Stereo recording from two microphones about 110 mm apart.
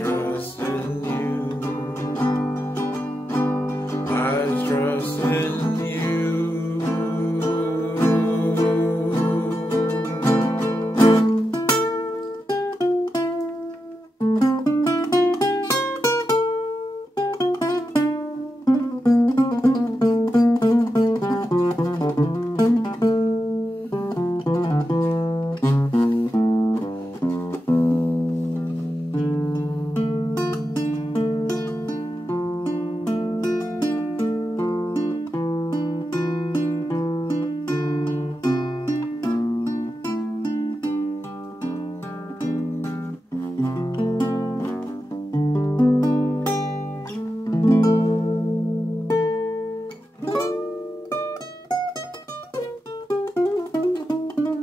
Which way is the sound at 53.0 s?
30° left (ahead or behind).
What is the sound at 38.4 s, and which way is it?
Music, 40° left (ahead or behind).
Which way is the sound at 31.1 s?
45° left (ahead or behind).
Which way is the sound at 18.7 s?
30° left (ahead or behind).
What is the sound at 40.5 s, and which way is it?
Music, 60° left (ahead or behind).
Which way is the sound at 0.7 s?
20° left (ahead or behind).